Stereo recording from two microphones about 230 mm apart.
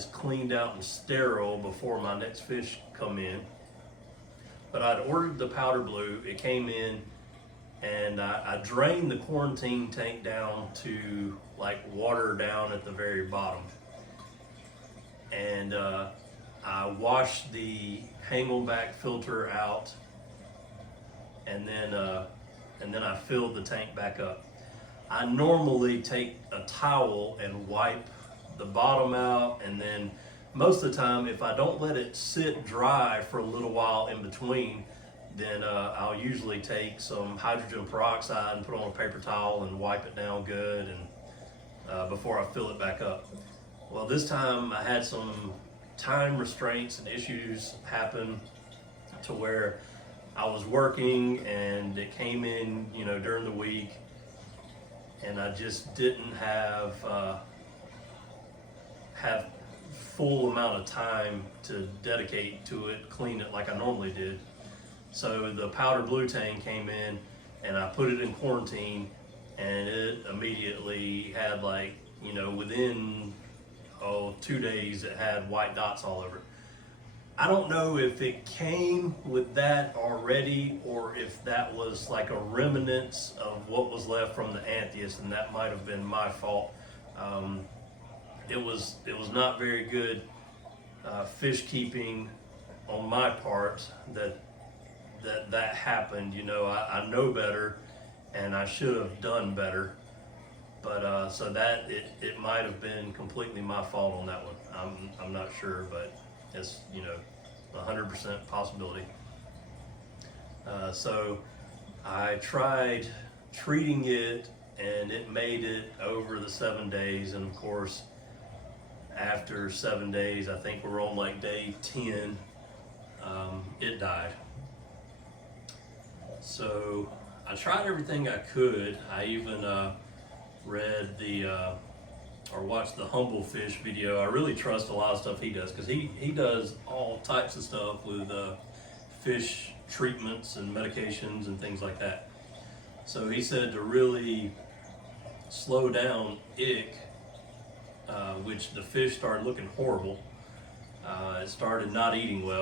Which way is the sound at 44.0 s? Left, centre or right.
Centre.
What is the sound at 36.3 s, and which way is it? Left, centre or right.
Speech, centre.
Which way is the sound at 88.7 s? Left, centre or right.
Centre.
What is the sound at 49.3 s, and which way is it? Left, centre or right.
Speech, centre.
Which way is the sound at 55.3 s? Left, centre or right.
Centre.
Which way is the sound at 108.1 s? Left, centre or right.
Centre.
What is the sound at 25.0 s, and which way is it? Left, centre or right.
Speech, centre.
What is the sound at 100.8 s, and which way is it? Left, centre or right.
Speech, centre.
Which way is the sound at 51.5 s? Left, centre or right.
Centre.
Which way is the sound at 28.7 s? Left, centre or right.
Centre.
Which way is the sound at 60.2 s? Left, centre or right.
Centre.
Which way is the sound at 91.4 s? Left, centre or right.
Centre.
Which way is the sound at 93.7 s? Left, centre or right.
Centre.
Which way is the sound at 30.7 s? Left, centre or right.
Centre.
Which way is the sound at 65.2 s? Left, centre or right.
Centre.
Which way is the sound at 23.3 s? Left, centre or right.
Centre.